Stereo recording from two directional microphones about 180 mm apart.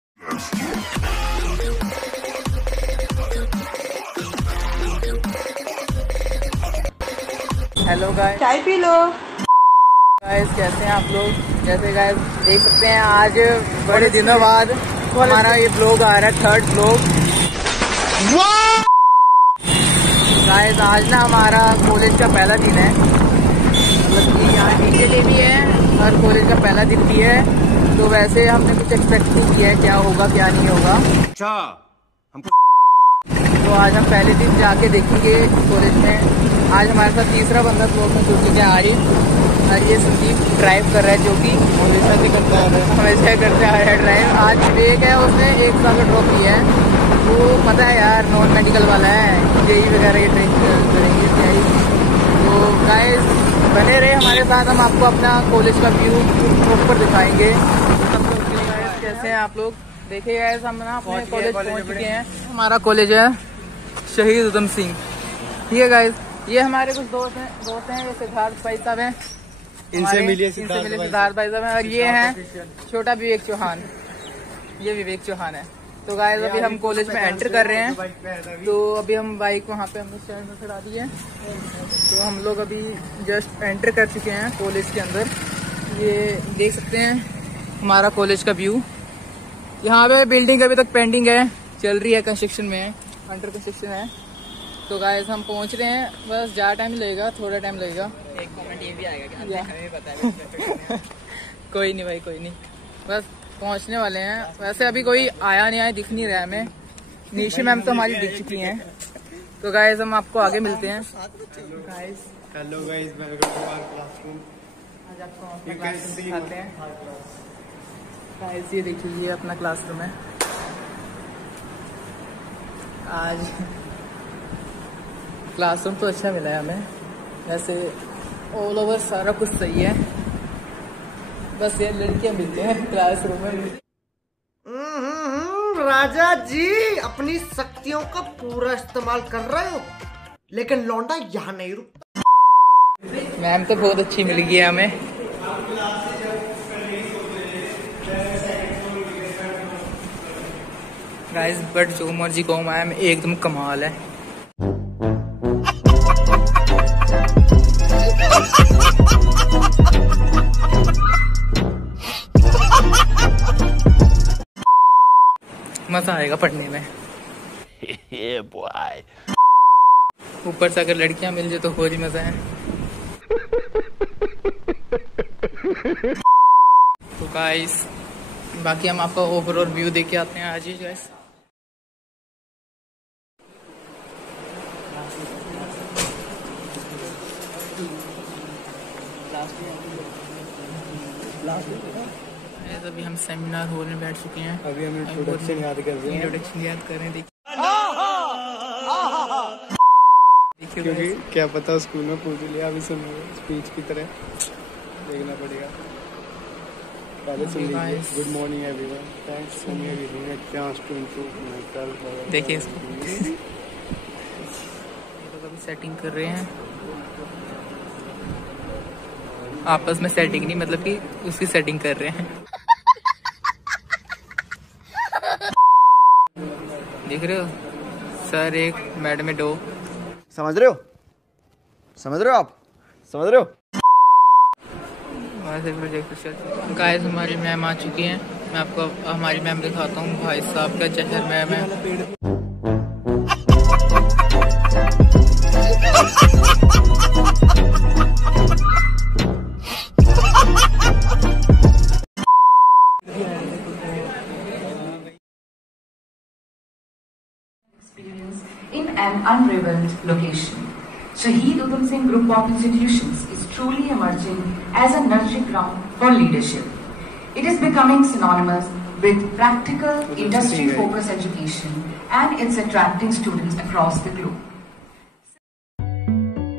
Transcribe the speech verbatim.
Hello guys, चाय P low. Guys कैसे हैं आप लोग? जैसे गाइस देख सकते हैं आज बड़े दिनों बाद हमारा ये ब्लॉग आ रहा है, थर्ड ब्लॉग। गाइस आज ना हमारा कॉलेज का पहला दिन है, मतलब कि यहाँ टीचर डे भी है और कॉलेज का पहला दिन भी है। तो वैसे हमने कुछ एक्सपेक्ट नहीं किया है क्या होगा क्या नहीं होगा। अच्छा हमको तो आज हम पहले दिन जाके देखेंगे कॉलेज में। आज हमारे साथ तीसरा बंदा ब्लॉग में जुड़ चुका है, आरिफ, और ये संदीप ड्राइव कर रहा है, जो कि हमेशा से करता है हमेशा करते आ रहा है ड्राइव। आज ब्रेक है, उसने एक साल का ड्रॉप किया है। वो पता है यार नॉन मेडिकल वाला है, जेई वगैरह की ट्रेनिंग करेंगे जेई। तो गाइस बने रहे हमारे साथ, हम आपको अपना कॉलेज का व्यू प्रॉपर दिखाएंगे। सब लोग कैसे हैं आप लोग? देखिए गाइस हम ना अपने कॉलेज पहुँच चुके हैं। हमारा कॉलेज है शहीद उधम सिंह, ठीक है गाइस। ये हमारे कुछ दोस्त हैं दोस्त हैं ये सिद्धार्थ भाई साहब हैं, इनसे मिलिए सिद्धार्थ भाई साहब हैं। और ये हैं छोटा विवेक चौहान, ये विवेक चौहान है। तो गाइस अभी हम कॉलेज में एंटर कर रहे हैं। तो अभी हम बाइक वहाँ पे हमने स्टैंड में खड़ा दी है। तो हम लोग अभी जस्ट एंटर कर चुके हैं कॉलेज के अंदर। ये देख सकते हैं हमारा कॉलेज का व्यू। यहाँ पे बिल्डिंग अभी तक पेंडिंग है, चल रही है, कंस्ट्रक्शन में है, अंडर कंस्ट्रक्शन है। तो गाइस हम पहुंच रहे हैं, बस ज़्यादा टाइम लगेगा, थोड़ा टाइम लगेगा। एक कमेंट ये भी आएगा कि हमें पता है कोई नहीं भाई कोई नहीं, बस पहुंचने वाले हैं। वैसे अभी कोई आया नहीं आया, दिख नहीं रहा है हमें। निशी मैम तो हमारी दिख चुकी हैं। तो गाइस हम आपको आगे मिलते हैं। Guys hello guys, welcome to our classroom. आज आपको अपना क्लासरूम दिखाते हैं। गाइस ये देख लीजिए अपना क्लासरूम है। आज क्लासरूम तो अच्छा मिला है हमें, वैसे ऑल ओवर सारा कुछ सही है, बस ये लड़कियां मिलती हैं क्लासरूम में। राजा जी अपनी शक्तियों का पूरा इस्तेमाल कर रहे हो, लेकिन लौंडा यहाँ नहीं रुकता। मैम तो बहुत अच्छी मिल गई है हमें। गाइस बट जो मर्जी को मैम एकदम कमाल है। मजा आएगा पढ़ने में। ऊपर से अगर लड़कियां मिल जाए तो और ही मजा है। तो गाइस बाकी हम आपका ओवरऑल व्यू देख के आते हैं आज ही गाइस। अभी हम सेमिनार हॉल में बैठ चुके हैं। अभी हम इंट्रोडक्शन याद कर रहे हैं इंट्रोडक्शन याद कर रहे हैं। देखिए क्योंकि क्या पता स्कूल में पूछ लिया, अभी सुन स्पीच की तरह देखना पड़ेगा। पहले सुन लीजिए। Good morning everyone, thanks for giving me a chance to improve my self. देखिए इसको लोग अभी सेटिंग कर रहे हैं आपस में, सेटिंग नहीं मतलब कि उसकी सेटिंग कर रहे हैं। देख रहे हो सर एक मैडम में दो, समझ रहे हो समझ रहे हो आप समझ रहे हो। गाइस हमारी मैम आ चुकी हैं, मैं आपको हमारी मैम दिखाता हूँ। भाई साहब का जहर मैम है। In an unrivaled location, Shaheed Udham Singh Group of Institutions is truly emerging as a nurturing ground for leadership. It is becoming synonymous with practical, industry-focused education, and it's attracting students across the globe.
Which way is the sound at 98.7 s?
60° left (ahead or behind).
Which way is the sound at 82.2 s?
10° right (ahead or behind).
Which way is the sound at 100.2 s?
20° right (ahead or behind).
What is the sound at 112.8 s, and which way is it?
Speech, 35° right (ahead or behind).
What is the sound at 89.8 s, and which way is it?
Speech, 25° left (ahead or behind).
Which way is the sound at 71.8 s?
10° right (ahead or behind).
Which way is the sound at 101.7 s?
35° right (ahead or behind).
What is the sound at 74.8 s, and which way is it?
Speech, 10° right (ahead or behind).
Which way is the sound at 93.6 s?
15° right (ahead or behind).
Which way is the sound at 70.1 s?
55° right (ahead or behind).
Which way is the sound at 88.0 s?
10° right (ahead or behind).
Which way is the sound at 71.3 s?
10° left (ahead or behind).